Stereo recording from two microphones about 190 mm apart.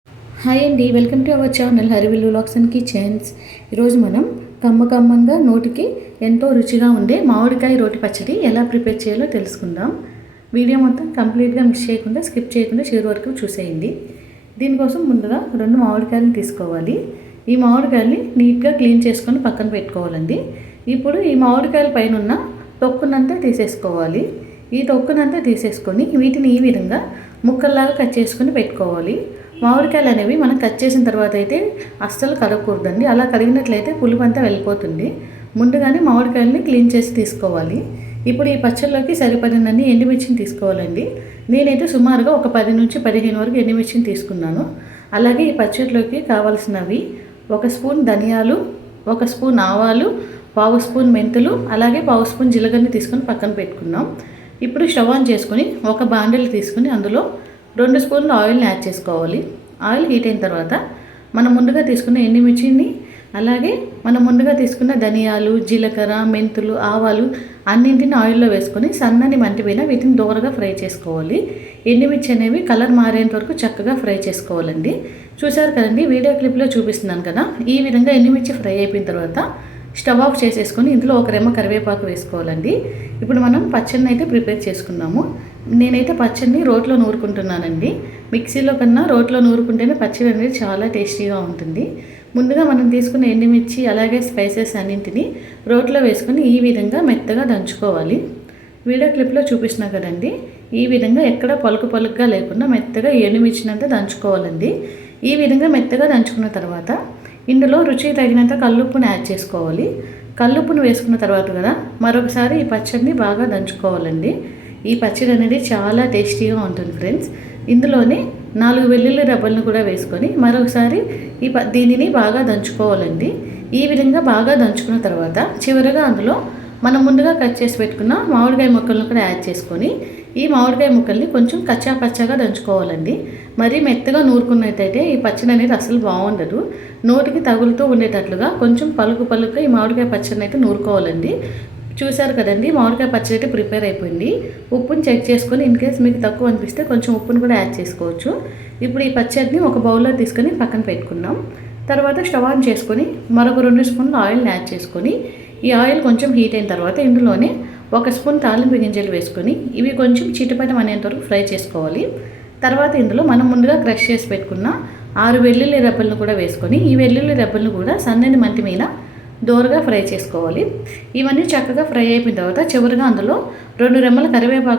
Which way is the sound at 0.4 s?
15° right (ahead or behind).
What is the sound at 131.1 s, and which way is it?
A woman's voice, 10° right (ahead or behind).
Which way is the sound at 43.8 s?
10° right (ahead or behind).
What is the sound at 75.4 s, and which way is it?
A woman's voice, 5° right (ahead or behind).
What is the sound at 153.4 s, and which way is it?
A woman's voice, 10° right (ahead or behind).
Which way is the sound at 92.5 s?
5° right (ahead or behind).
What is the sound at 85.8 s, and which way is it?
A woman's voice, 10° right (ahead or behind).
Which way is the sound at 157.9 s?
10° right (ahead or behind).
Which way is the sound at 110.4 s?
10° right (ahead or behind).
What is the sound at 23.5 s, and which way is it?
A woman's voice, 10° right (ahead or behind).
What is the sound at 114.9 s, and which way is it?
A woman's voice, 10° right (ahead or behind).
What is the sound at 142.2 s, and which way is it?
A woman's voice, 10° right (ahead or behind).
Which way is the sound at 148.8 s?
10° right (ahead or behind).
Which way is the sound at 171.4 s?
5° right (ahead or behind).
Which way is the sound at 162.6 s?
5° right (ahead or behind).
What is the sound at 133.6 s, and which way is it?
A woman's voice, 10° right (ahead or behind).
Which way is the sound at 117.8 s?
10° right (ahead or behind).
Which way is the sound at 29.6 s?
10° right (ahead or behind).